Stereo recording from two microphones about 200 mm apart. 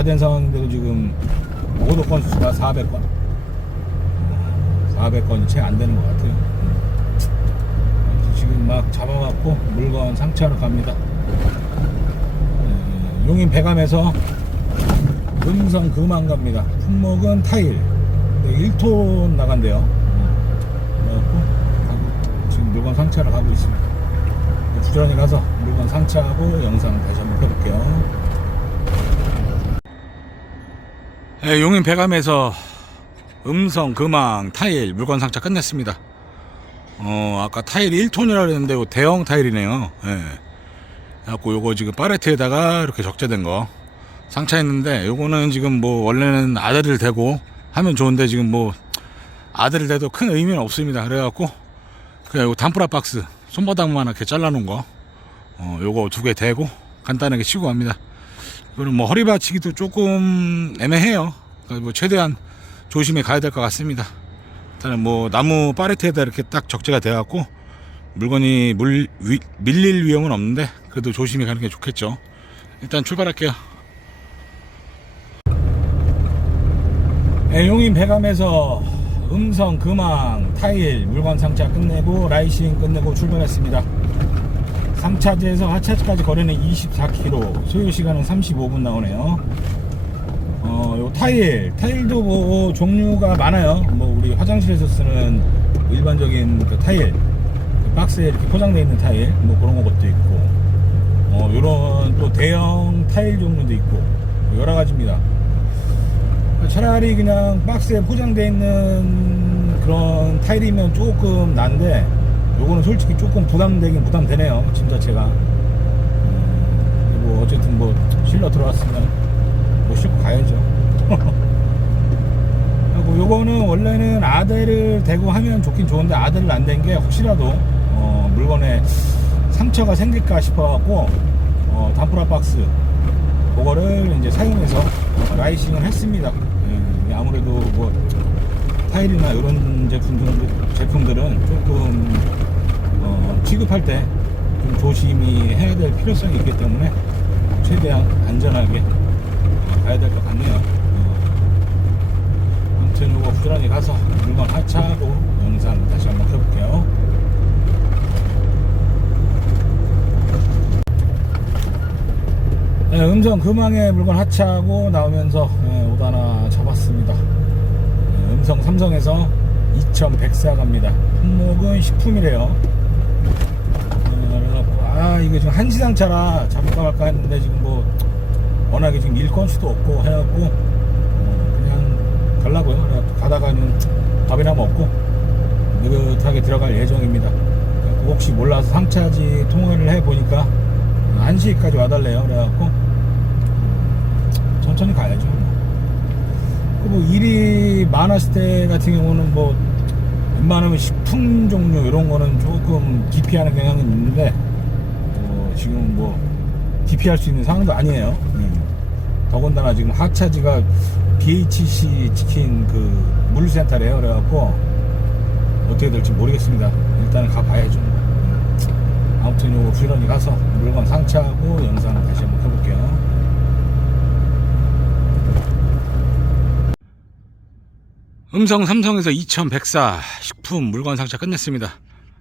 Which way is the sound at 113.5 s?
15° left (ahead or behind).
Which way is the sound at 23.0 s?
15° left (ahead or behind).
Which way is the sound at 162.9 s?
10° left (ahead or behind).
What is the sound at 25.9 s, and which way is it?
Speech, 15° left (ahead or behind).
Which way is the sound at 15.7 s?
15° left (ahead or behind).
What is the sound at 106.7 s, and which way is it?
Speech, 10° left (ahead or behind).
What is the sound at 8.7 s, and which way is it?
Speech, 15° left (ahead or behind).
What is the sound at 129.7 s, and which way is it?
Speech, 15° left (ahead or behind).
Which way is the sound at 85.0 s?
10° left (ahead or behind).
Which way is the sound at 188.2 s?
15° left (ahead or behind).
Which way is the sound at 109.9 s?
10° left (ahead or behind).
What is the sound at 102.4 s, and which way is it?
Speech, 10° left (ahead or behind).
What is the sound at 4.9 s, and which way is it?
Speech, 15° left (ahead or behind).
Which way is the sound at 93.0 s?
10° left (ahead or behind).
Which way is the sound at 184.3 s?
15° left (ahead or behind).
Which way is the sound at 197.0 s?
15° left (ahead or behind).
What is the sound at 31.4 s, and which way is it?
Speech, 5° left (ahead or behind).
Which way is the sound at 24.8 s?
15° left (ahead or behind).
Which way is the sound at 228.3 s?
5° left (ahead or behind).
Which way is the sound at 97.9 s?
10° left (ahead or behind).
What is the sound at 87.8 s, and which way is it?
A man's voice, 10° left (ahead or behind).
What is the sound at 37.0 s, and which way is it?
Speech, centre (ahead or behind).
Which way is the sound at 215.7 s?
15° left (ahead or behind).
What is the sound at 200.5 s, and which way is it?
Speech, 15° left (ahead or behind).